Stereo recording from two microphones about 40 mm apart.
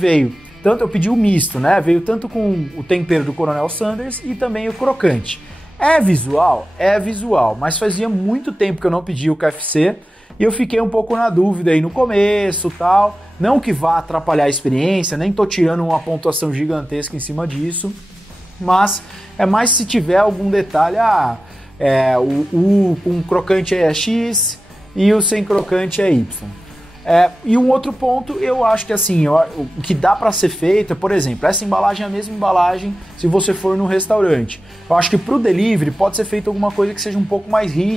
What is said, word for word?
veio, tanto eu pedi o misto, né? Veio tanto com o tempero do Coronel Sanders e também o crocante. É visual? É visual, mas fazia muito tempo que eu não pedi o K F C e eu fiquei um pouco na dúvida aí no começo e tal. Não que vá atrapalhar a experiência, nem tô tirando uma pontuação gigantesca em cima disso, mas é mais se tiver algum detalhe, ah, é, o, o com crocante é X e o sem crocante é Y. É, e um outro ponto, eu acho que assim, eu, o que dá para ser feito, por exemplo, essa embalagem é a mesma embalagem se você for no restaurante. Eu acho que para o delivery pode ser feito alguma coisa que seja um pouco mais rígida,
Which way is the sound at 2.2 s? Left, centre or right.
Centre.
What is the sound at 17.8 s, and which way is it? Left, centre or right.
Speech, left.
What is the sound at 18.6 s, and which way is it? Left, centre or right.
Speech, left.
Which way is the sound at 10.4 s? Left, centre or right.
Left.